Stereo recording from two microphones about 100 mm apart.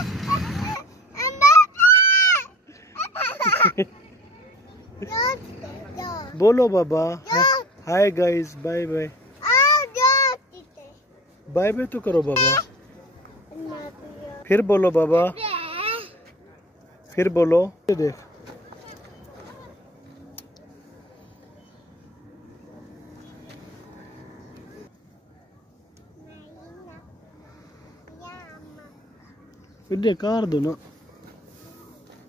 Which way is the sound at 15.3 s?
70° right (ahead or behind).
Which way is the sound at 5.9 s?
35° left (ahead or behind).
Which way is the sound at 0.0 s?
Centre (ahead or behind).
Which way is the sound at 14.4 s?
20° left (ahead or behind).